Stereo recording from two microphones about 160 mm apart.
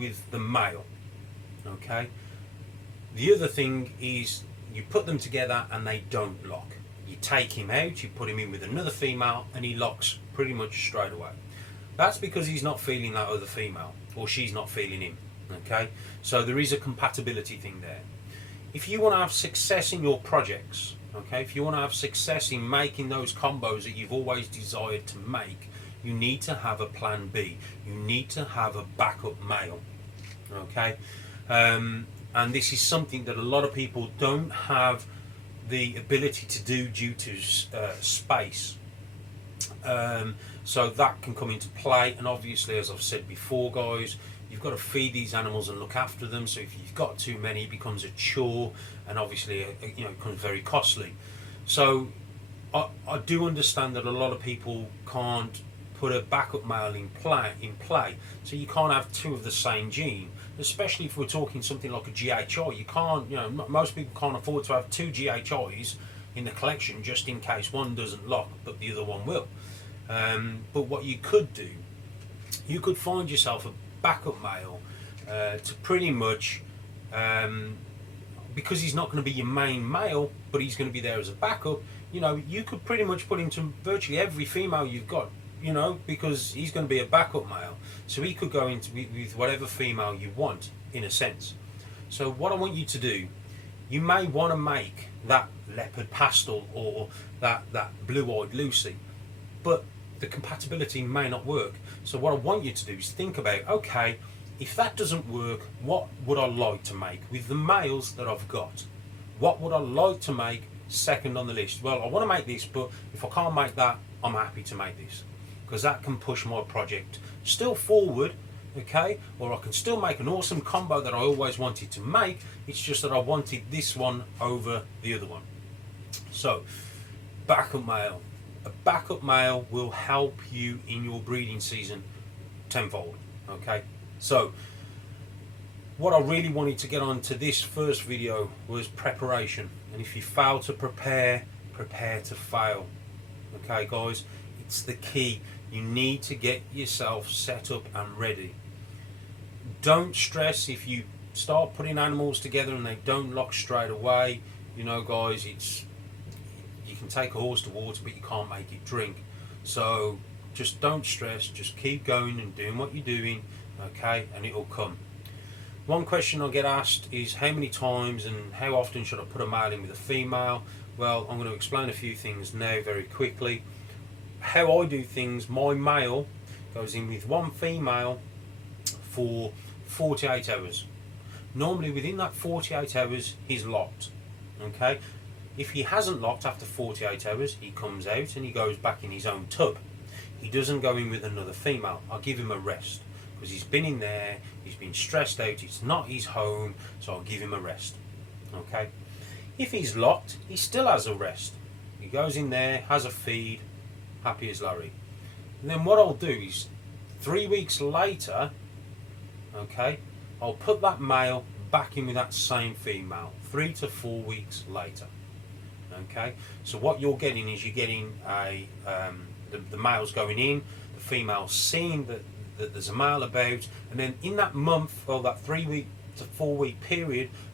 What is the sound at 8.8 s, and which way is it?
Speech, 20° right (ahead or behind).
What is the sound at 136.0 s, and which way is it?
Speech, 15° right (ahead or behind).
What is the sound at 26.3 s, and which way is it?
Speech, 15° right (ahead or behind).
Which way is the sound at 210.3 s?
15° right (ahead or behind).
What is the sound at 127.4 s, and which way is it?
Speech, 20° right (ahead or behind).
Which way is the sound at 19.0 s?
20° right (ahead or behind).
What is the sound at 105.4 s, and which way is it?
Speech, 20° right (ahead or behind).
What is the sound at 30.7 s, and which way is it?
Speech, 20° right (ahead or behind).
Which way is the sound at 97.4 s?
15° right (ahead or behind).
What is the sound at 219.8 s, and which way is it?
Speech, 20° right (ahead or behind).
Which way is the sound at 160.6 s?
20° right (ahead or behind).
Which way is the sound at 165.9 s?
15° right (ahead or behind).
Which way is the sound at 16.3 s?
15° right (ahead or behind).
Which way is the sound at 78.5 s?
15° right (ahead or behind).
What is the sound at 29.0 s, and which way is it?
Speech, 20° right (ahead or behind).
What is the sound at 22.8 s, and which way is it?
Speech, 20° right (ahead or behind).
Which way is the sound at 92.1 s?
20° right (ahead or behind).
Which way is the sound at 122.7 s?
20° right (ahead or behind).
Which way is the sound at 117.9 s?
10° right (ahead or behind).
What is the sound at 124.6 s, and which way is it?
Speech, 15° right (ahead or behind).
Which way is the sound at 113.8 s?
20° right (ahead or behind).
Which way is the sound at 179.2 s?
20° right (ahead or behind).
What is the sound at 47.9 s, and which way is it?
Speech, 15° right (ahead or behind).